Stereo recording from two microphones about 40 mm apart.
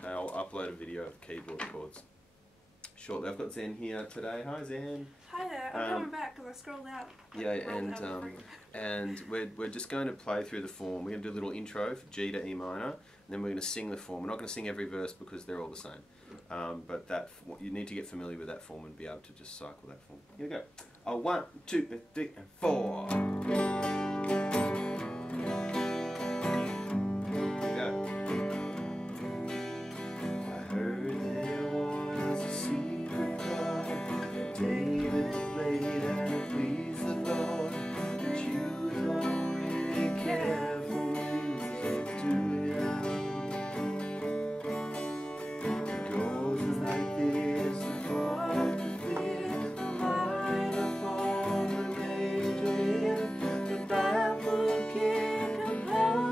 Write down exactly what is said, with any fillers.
I'll upload a video of keyboard chords shortly. I've got Zen here today. Hi Zen. Hi there. I'm um, coming back because I scrolled out. Like, yeah, and um, and we're we're just going to play through the form. We're going to do a little intro for G to E minor, and then we're going to sing the form. We're not going to sing every verse because they're all the same. Um, but that you need to get familiar with that form and be able to just cycle that form. Here we go. Oh, one, two, three, and four.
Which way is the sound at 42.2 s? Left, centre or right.
Left.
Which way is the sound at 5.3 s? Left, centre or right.
Centre.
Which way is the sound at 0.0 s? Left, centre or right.
Left.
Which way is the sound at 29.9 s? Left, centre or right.
Left.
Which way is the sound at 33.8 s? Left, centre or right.
Left.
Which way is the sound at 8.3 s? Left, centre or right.
Centre.